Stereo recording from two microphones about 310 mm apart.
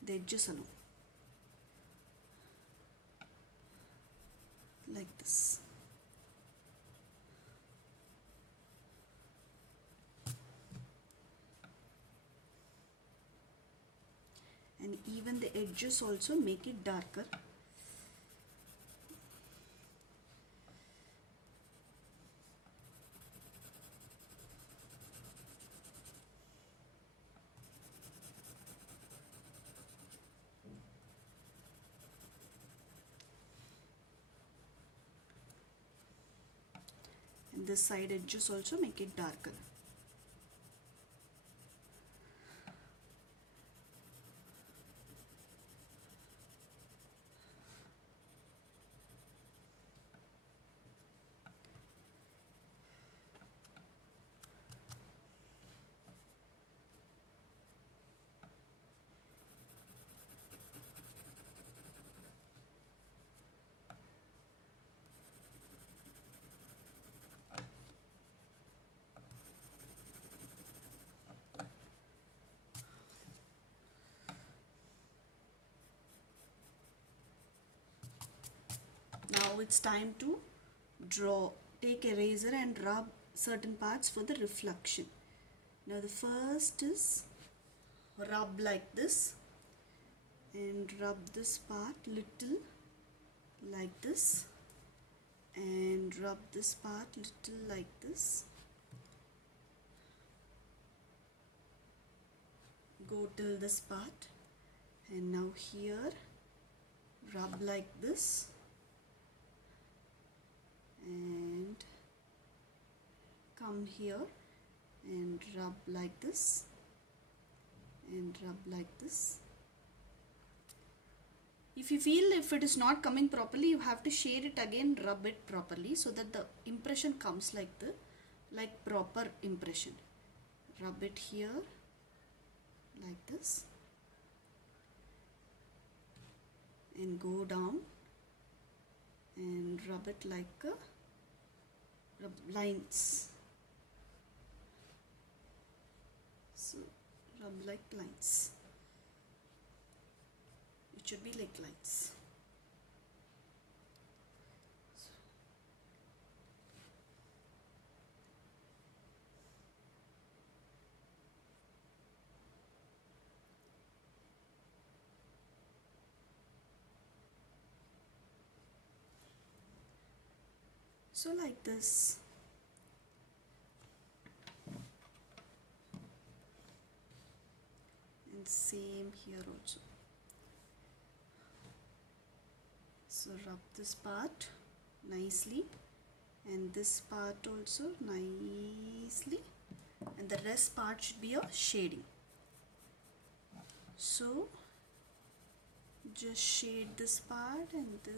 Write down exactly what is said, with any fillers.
the edges alone, like this. And even the edges also make it darker. And this side edges also make it darker. Now it's time to draw. Take eraser and rub certain parts for the reflection. Now the first is rub like this, and rub this part little like this, and rub this part little like this. Go till this part, and now here rub like this, and come here and rub like this, and rub like this. If you feel if it is not coming properly, you have to shade it again, rub it properly so that the impression comes like the like proper impression. Rub it here like this, and go down and rub it like a rub lines. So rub like lines. It should be like lines. So like this. And same here also. So rub this part nicely, and this part also nicely, and the rest part should be a shading. So just shade this part and this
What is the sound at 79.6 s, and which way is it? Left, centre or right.
Speech, right.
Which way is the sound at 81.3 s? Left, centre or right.
Right.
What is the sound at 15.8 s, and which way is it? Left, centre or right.
Speech, right.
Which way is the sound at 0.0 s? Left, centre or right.
Right.